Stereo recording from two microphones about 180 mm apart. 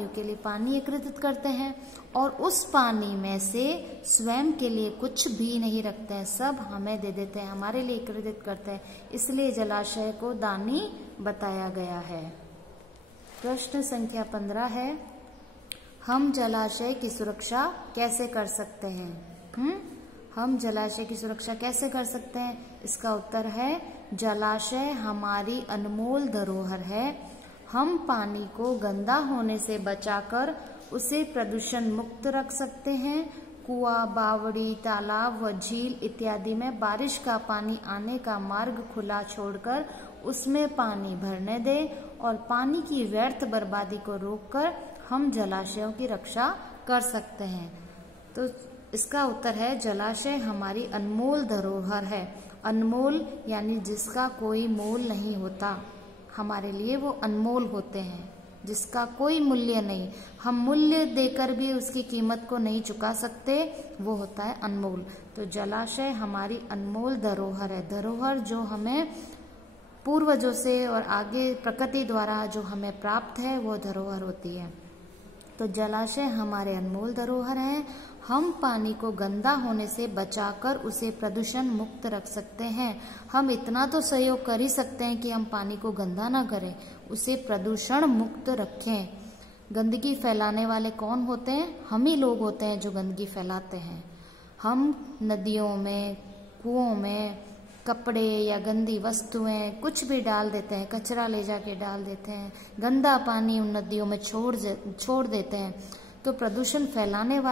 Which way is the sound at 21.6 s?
20° right (ahead or behind).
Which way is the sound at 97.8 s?
20° right (ahead or behind).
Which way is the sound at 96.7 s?
20° right (ahead or behind).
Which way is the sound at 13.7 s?
10° right (ahead or behind).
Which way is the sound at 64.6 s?
15° right (ahead or behind).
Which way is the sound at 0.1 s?
15° right (ahead or behind).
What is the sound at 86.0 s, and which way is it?
A woman's voice, 20° right (ahead or behind).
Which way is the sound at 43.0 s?
15° right (ahead or behind).